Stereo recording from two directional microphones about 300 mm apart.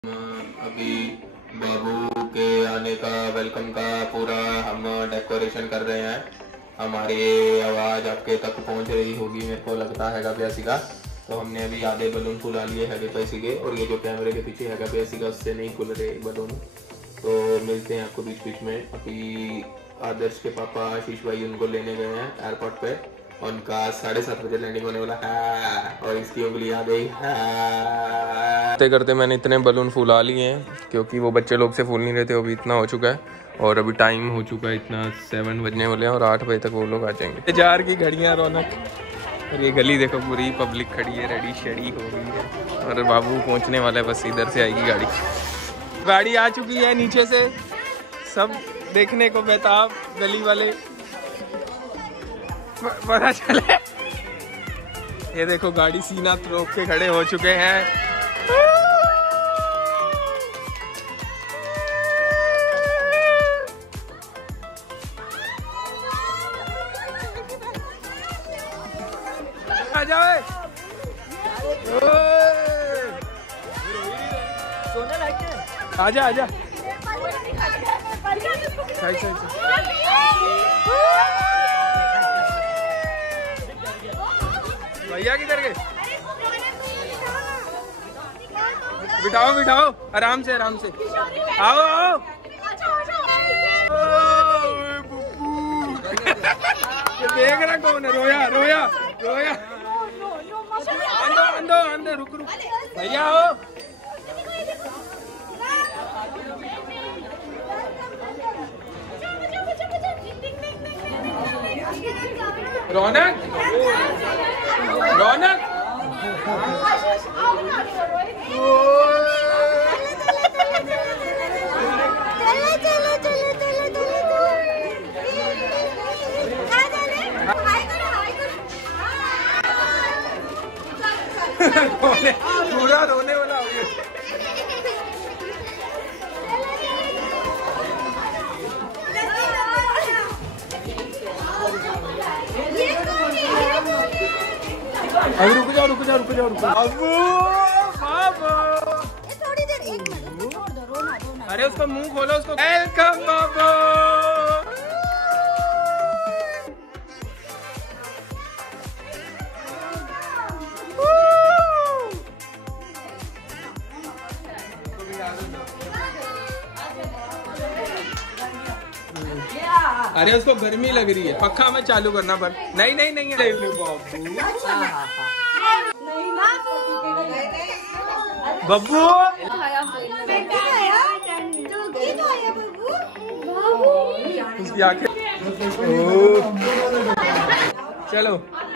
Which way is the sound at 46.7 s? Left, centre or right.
Right.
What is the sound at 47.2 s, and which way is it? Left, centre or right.
Speech, centre.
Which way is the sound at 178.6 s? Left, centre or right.
Centre.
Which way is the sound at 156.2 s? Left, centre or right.
Centre.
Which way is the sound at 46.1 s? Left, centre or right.
Centre.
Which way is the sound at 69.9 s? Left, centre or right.
Centre.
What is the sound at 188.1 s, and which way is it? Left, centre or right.
Speech, centre.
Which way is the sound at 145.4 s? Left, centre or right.
Centre.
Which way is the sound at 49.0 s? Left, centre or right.
Right.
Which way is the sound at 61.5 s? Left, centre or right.
Centre.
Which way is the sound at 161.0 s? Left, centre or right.
Centre.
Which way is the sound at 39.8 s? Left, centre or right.
Centre.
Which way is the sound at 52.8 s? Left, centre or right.
Centre.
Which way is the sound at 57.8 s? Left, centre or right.
Right.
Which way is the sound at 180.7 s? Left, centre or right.
Centre.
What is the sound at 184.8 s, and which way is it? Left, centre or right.
Speech, centre.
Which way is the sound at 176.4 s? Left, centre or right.
Centre.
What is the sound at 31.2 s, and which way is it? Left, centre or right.
Speech, centre.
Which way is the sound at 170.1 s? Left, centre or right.
Left.